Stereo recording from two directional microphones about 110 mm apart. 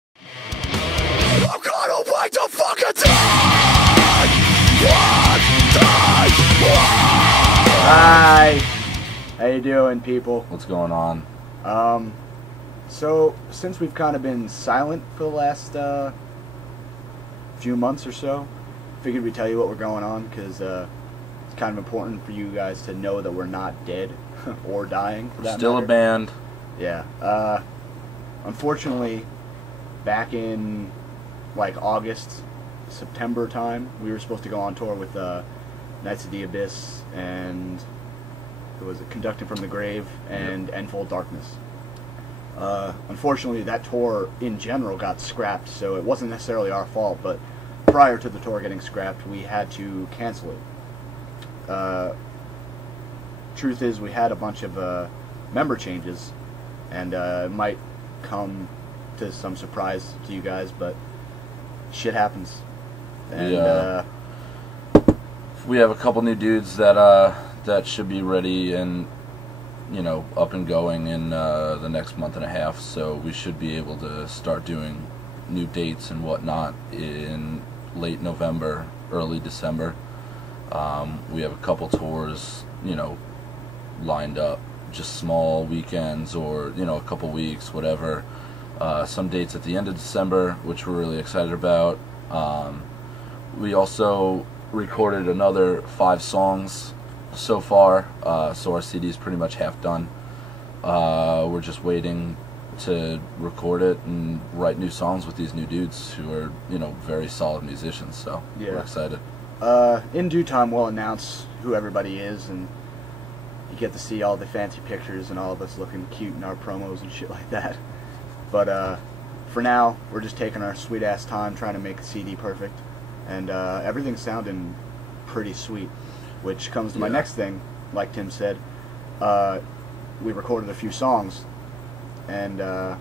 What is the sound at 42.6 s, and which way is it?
Speech, centre (ahead or behind).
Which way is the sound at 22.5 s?
5° right (ahead or behind).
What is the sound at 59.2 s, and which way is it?
Speech, 5° right (ahead or behind).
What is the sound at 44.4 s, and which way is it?
Speech, 10° right (ahead or behind).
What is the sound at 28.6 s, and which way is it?
Speech, centre (ahead or behind).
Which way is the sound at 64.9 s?
Centre (ahead or behind).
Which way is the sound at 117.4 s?
Centre (ahead or behind).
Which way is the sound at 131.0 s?
30° left (ahead or behind).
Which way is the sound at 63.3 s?
Centre (ahead or behind).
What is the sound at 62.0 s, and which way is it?
Speech, centre (ahead or behind).